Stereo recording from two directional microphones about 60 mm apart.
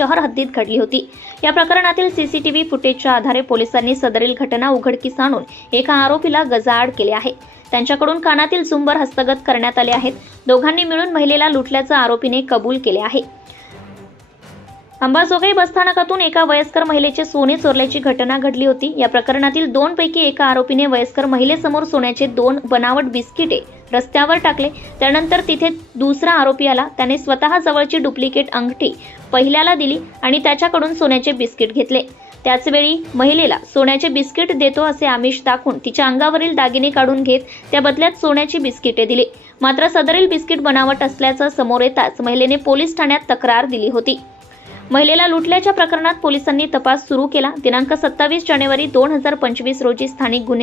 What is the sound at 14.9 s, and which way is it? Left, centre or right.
A woman's voice, left.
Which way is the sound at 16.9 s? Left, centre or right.
Left.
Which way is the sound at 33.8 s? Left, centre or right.
Left.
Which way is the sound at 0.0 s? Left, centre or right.
Left.